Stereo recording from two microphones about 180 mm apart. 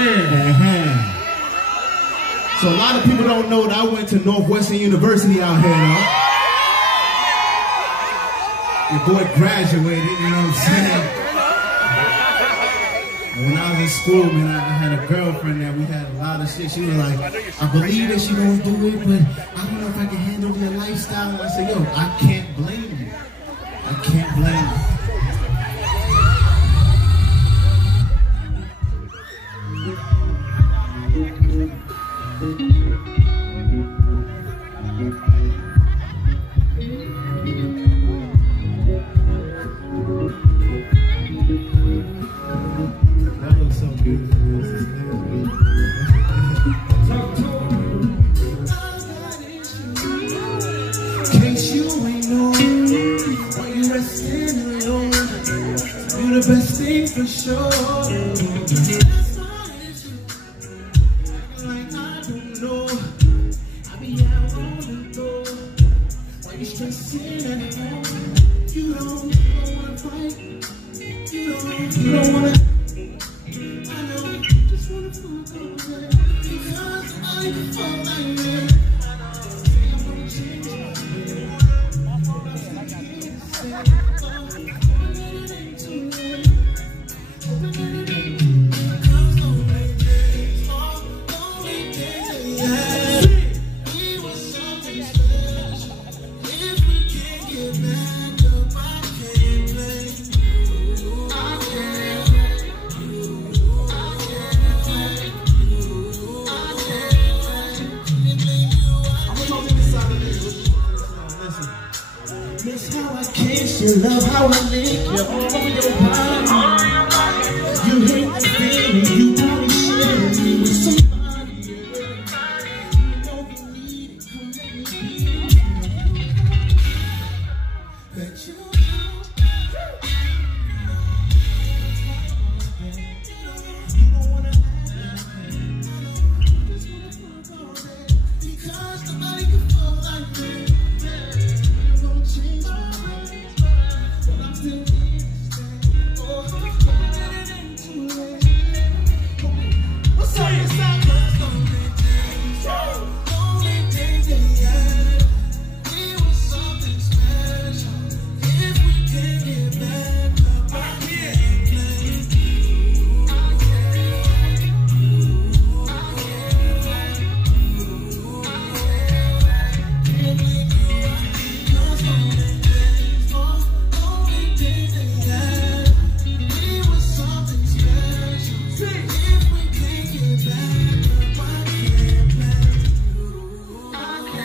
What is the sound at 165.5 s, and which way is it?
Music, 55° left (ahead or behind).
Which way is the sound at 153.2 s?
60° left (ahead or behind).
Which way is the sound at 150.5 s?
55° left (ahead or behind).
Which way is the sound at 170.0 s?
60° left (ahead or behind).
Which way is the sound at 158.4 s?
55° left (ahead or behind).